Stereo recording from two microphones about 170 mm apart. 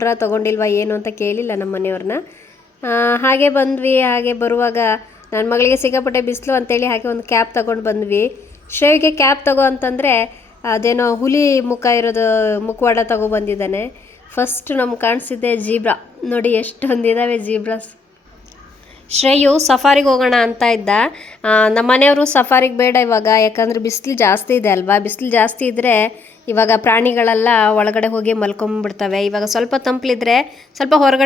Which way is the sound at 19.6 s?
Centre (ahead or behind).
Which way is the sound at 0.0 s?
15° left (ahead or behind).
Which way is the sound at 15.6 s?
10° left (ahead or behind).